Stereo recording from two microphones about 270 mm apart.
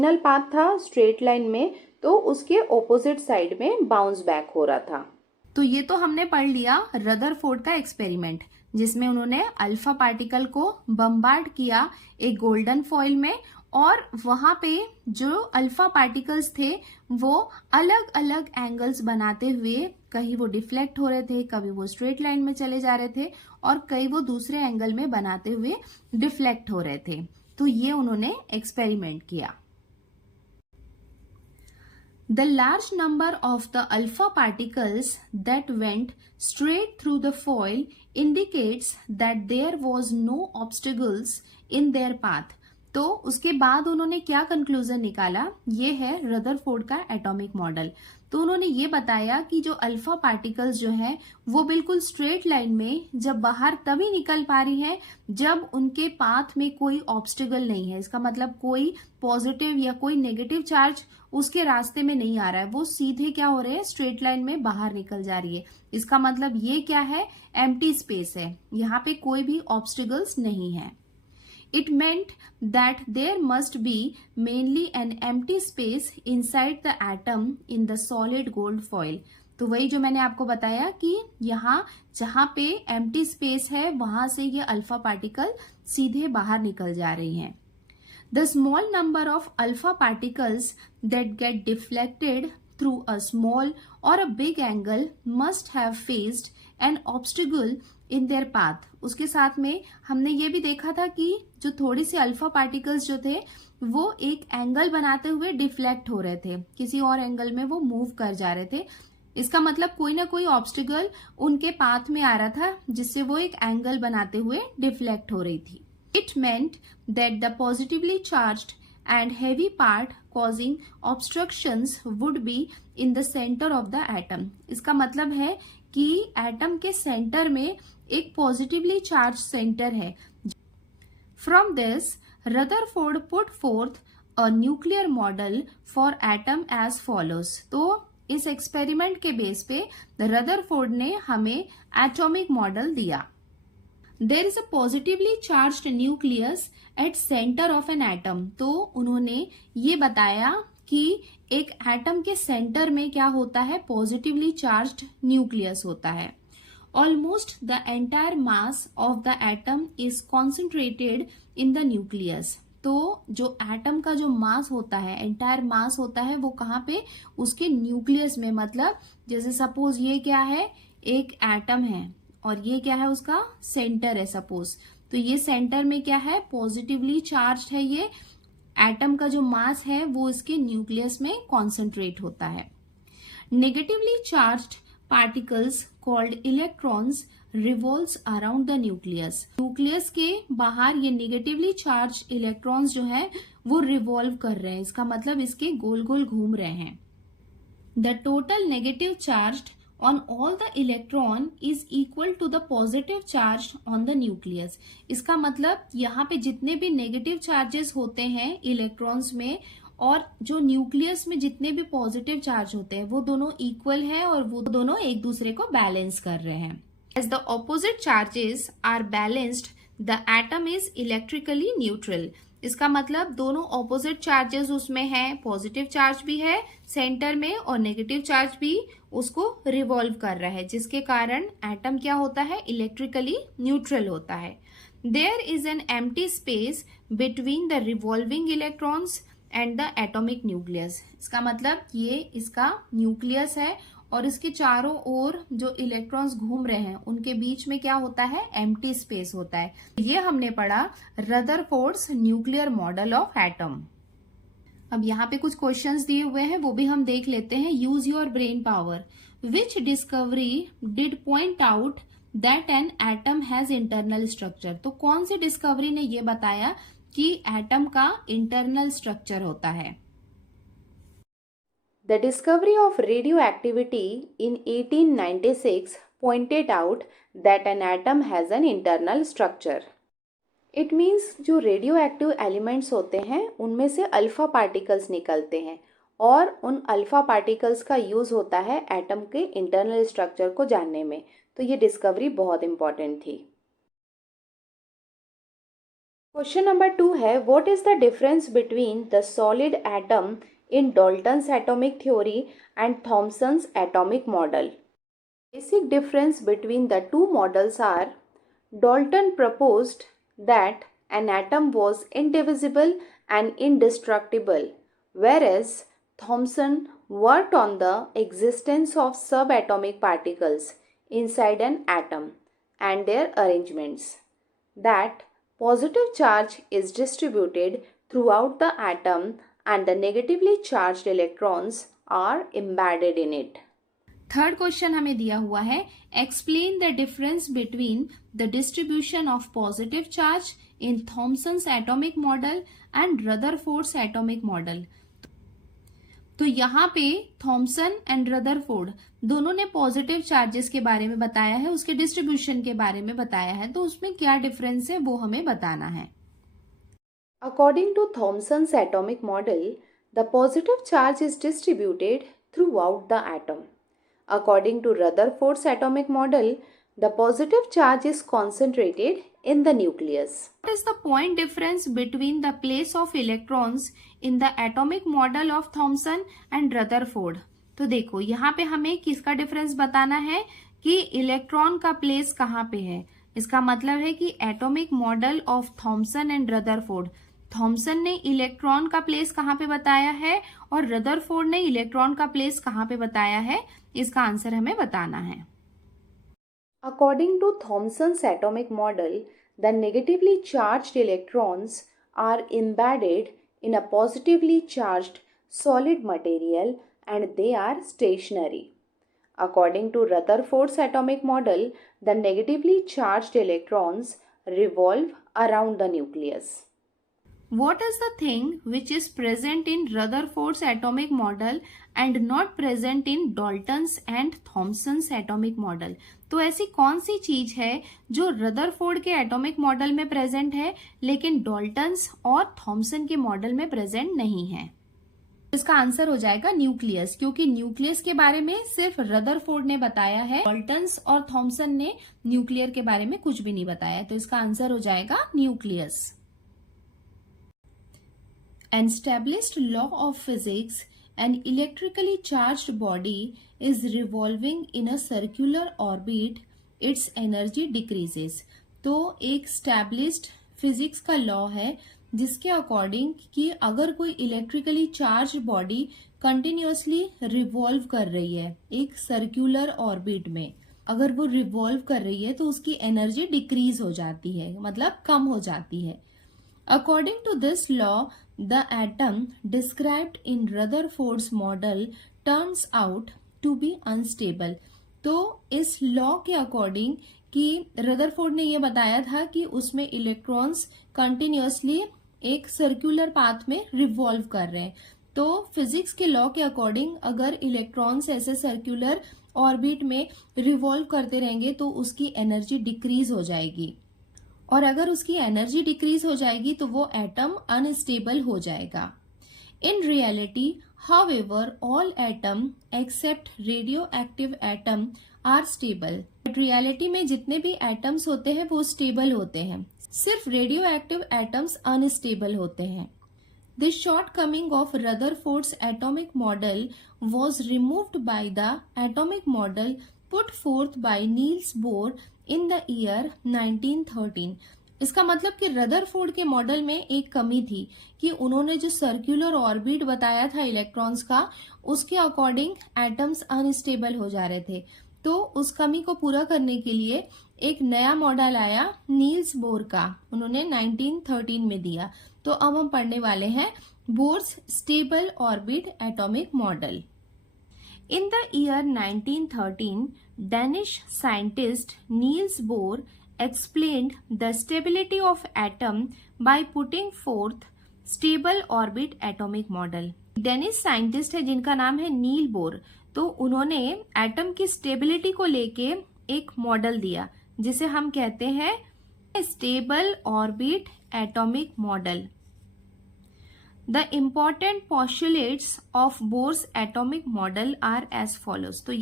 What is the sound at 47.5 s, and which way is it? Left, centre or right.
A woman's voice, centre.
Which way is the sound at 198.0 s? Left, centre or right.
Right.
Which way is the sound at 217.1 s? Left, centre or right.
Centre.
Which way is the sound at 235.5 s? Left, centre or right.
Centre.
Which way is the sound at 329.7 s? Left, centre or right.
Centre.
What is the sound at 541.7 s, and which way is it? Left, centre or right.
A woman's voice, centre.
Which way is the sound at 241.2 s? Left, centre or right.
Centre.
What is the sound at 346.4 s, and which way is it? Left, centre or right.
A woman's voice, centre.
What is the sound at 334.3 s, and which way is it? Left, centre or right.
A woman's voice, centre.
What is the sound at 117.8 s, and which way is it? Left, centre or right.
A woman's voice, centre.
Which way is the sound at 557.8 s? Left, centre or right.
Centre.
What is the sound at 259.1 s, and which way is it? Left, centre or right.
A woman's voice, centre.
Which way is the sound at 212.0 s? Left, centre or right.
Centre.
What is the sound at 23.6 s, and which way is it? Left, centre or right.
Speech, centre.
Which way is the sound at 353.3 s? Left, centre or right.
Centre.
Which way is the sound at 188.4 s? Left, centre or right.
Centre.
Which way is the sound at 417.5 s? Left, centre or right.
Centre.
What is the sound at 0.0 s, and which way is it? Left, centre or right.
Speech, centre.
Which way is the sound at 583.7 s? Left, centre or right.
Centre.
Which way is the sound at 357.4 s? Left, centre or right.
Centre.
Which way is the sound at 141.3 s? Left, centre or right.
Centre.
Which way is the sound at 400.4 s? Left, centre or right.
Centre.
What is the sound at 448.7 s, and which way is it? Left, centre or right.
Speech, centre.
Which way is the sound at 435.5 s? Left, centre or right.
Centre.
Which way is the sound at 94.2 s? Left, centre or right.
Centre.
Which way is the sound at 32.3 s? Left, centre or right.
Centre.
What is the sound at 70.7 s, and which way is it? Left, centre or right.
Speech, centre.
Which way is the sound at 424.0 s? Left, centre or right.
Centre.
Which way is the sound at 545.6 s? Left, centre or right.
Centre.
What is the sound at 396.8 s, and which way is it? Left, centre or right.
A woman's voice, centre.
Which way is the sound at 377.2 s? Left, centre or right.
Centre.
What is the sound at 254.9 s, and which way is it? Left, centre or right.
A woman's voice, centre.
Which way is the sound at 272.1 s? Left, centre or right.
Centre.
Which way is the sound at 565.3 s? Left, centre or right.
Centre.